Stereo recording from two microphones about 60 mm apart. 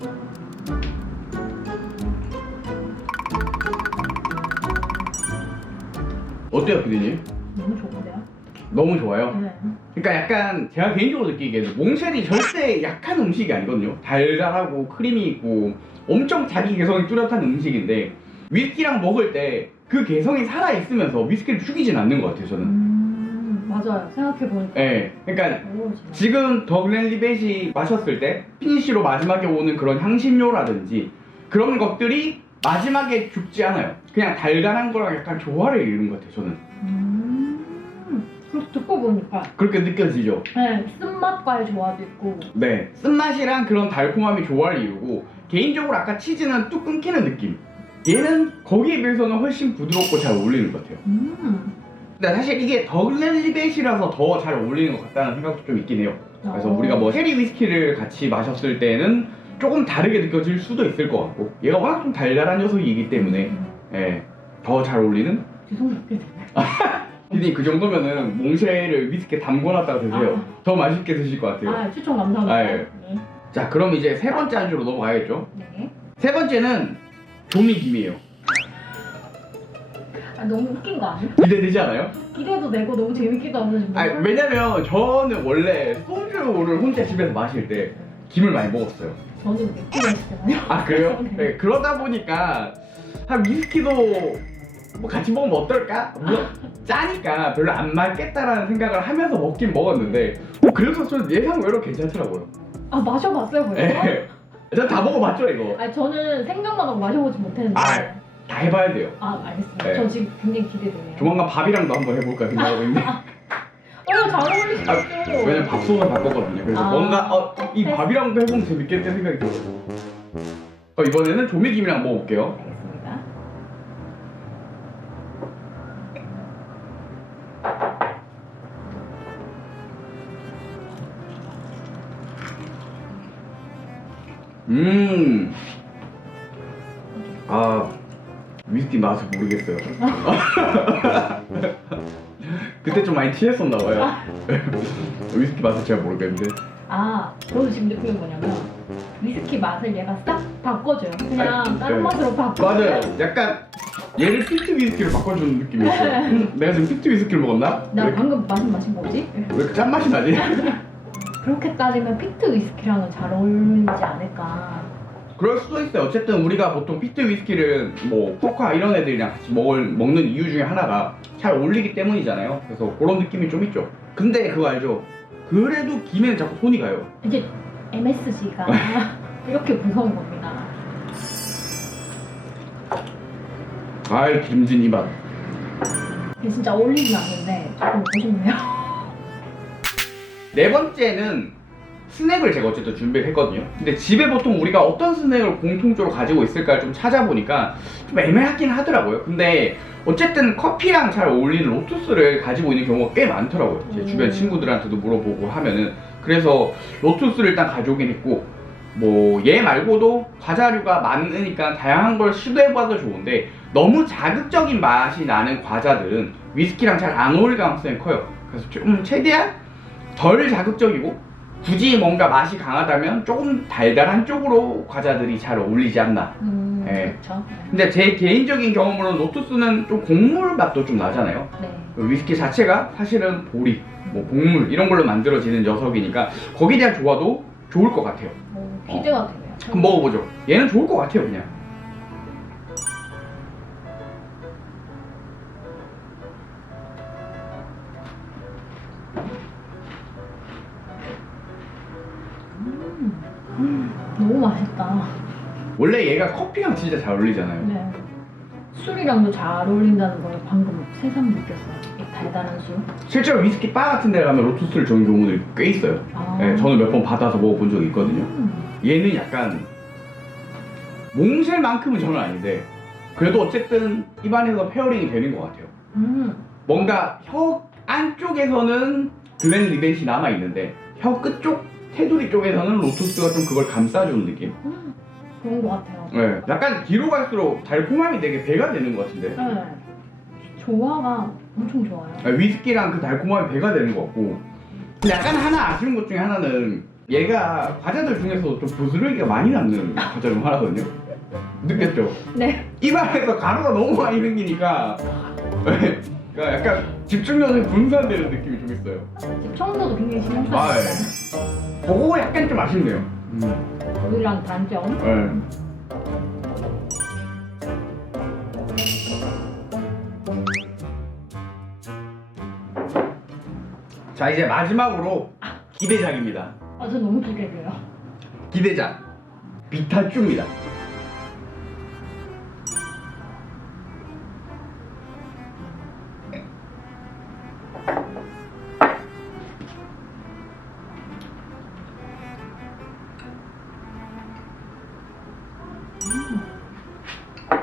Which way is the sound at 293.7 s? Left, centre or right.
Right.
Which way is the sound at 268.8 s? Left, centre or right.
Centre.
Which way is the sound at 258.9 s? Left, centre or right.
Left.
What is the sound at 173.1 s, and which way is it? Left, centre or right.
Speech, centre.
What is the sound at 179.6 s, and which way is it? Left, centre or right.
A woman's voice, left.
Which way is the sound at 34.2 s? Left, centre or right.
Centre.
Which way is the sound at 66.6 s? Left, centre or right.
Centre.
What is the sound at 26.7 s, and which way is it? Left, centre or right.
A man's voice, centre.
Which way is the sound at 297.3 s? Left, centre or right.
Right.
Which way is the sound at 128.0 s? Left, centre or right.
Right.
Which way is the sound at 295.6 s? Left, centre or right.
Centre.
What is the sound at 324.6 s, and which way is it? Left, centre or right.
Speech, centre.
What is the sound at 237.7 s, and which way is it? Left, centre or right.
A woman's voice, left.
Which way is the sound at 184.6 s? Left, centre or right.
Centre.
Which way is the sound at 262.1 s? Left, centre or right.
Left.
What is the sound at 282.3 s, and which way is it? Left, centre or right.
Speech, centre.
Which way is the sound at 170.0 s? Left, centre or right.
Centre.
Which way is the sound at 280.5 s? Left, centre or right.
Centre.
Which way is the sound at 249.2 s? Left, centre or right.
Left.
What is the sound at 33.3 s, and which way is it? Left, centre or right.
Speech, right.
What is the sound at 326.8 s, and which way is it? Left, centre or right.
A woman's voice, left.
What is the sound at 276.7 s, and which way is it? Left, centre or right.
Speech, centre.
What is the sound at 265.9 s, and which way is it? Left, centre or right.
A woman's voice, left.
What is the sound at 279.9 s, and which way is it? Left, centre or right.
Speech, left.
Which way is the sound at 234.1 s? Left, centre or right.
Centre.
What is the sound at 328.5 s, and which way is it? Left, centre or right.
Speech, centre.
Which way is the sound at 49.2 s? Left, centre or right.
Centre.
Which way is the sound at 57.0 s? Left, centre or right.
Centre.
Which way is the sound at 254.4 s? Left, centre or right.
Left.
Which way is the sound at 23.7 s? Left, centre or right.
Left.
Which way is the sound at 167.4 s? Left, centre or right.
Centre.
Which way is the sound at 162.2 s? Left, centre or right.
Left.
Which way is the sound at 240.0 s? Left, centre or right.
Centre.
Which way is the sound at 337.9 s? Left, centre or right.
Centre.